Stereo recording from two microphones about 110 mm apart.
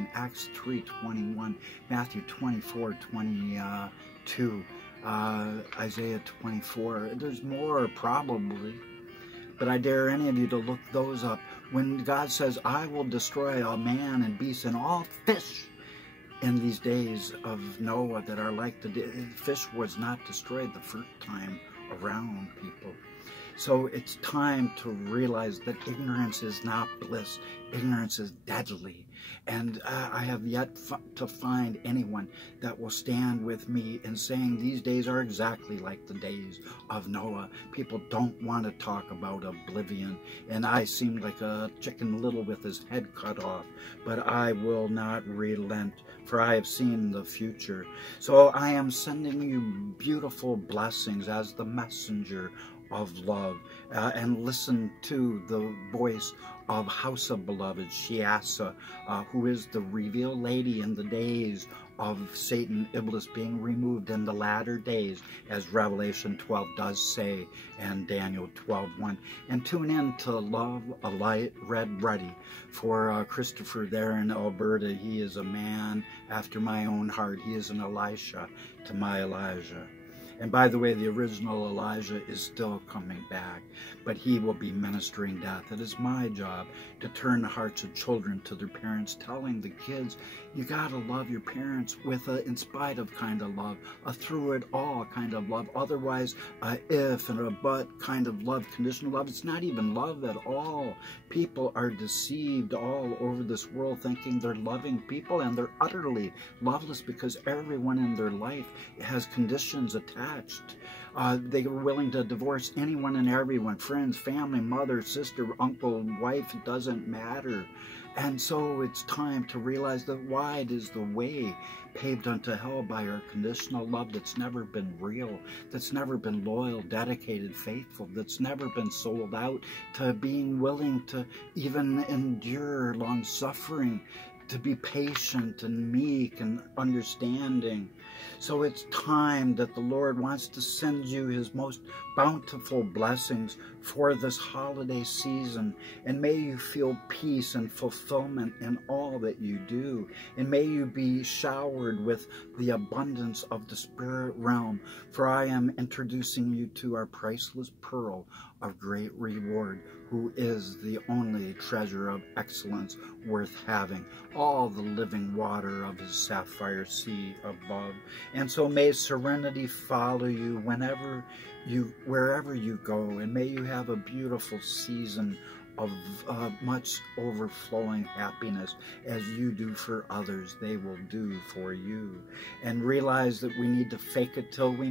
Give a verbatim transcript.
Acts three twenty-one, Matthew twenty-four twenty-two, uh, Isaiah twenty-four. There's more probably, but I dare any of you to look those up. When God says, I will destroy all man and beast and all fish in these days of Noah that are like the fish was not destroyed the first time around, people. So it's time to realize that ignorance is not bliss. Ignorance is deadly. And uh, I have yet to find anyone that will stand with me in saying these days are exactly like the days of Noah. People don't want to talk about oblivion. And I seem like a chicken little with his head cut off. But I will not relent, for I have seen the future. So I am sending you beautiful blessings as the messenger of love, uh, and listen to the voice of House of Beloved, Shiasa, uh, who is the revealed lady in the days of Satan, Iblis being removed in the latter days, as Revelation twelve does say, and Daniel twelve one. And tune in to Love a Light Red Ruddy for uh, Christopher there in Alberta. He is a man after my own heart. He is an Elisha to my Elijah. And by the way, the original Elijah is still coming back, but he will be ministering death. It is my job to turn the hearts of children to their parents, telling the kids, you gotta love your parents with a in spite of kind of love, a through it all kind of love. Otherwise, a if and a but kind of love, conditional love. It's not even love at all. People are deceived all over this world thinking they're loving people, and they're utterly loveless because everyone in their life has conditions attached. Uh, they are willing to divorce anyone and everyone, friends, family, mother, sister, uncle, wife, it doesn't matter. And so it's time to realize that wide is the way paved unto hell by our conditional love that's never been real, that's never been loyal, dedicated, faithful, that's never been sold out to being willing to even endure long suffering, to be patient and meek and understanding. So it's time that the Lord wants to send you his most bountiful blessings for this holiday season. And may you feel peace and fulfillment in all that you do. And may you be showered with the abundance of the spirit realm. For I am introducing you to our priceless pearl of great reward, who is the only treasure of excellence worth having, all the living water of his sapphire sea above. And so may serenity follow you whenever you, wherever you go, and may you have a beautiful season of uh, much overflowing happiness. As you do for others, they will do for you. And realize that we need to fake it till we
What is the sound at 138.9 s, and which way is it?
Speech, 30° left (ahead or behind).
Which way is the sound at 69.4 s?
25° left (ahead or behind).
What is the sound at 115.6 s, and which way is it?
Music, 25° left (ahead or behind).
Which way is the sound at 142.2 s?
20° left (ahead or behind).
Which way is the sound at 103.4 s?
30° left (ahead or behind).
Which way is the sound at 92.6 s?
25° left (ahead or behind).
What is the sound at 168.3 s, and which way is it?
Speech, 35° left (ahead or behind).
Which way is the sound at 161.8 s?
25° left (ahead or behind).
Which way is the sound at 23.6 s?
25° left (ahead or behind).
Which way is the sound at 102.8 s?
15° left (ahead or behind).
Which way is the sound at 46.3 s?
30° left (ahead or behind).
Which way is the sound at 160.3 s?
30° left (ahead or behind).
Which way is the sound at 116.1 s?
20° left (ahead or behind).